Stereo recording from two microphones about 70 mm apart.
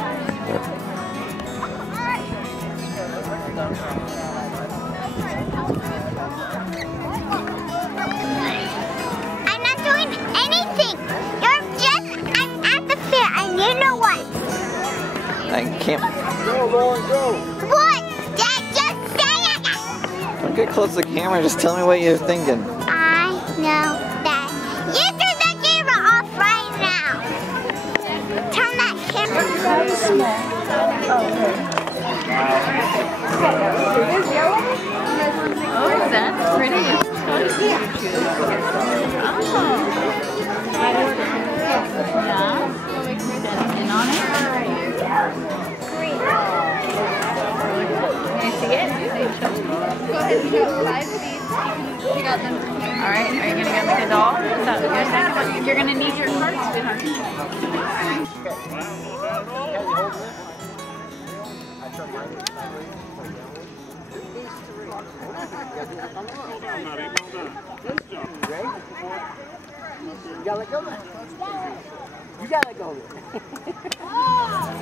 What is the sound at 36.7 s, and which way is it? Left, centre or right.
Speech, left.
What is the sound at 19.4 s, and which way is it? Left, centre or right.
Music, centre.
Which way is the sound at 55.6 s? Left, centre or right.
Centre.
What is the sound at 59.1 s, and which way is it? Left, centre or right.
Music, left.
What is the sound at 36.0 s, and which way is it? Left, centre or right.
Chatter, centre.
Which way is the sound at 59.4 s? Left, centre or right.
Left.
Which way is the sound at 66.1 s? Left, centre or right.
Left.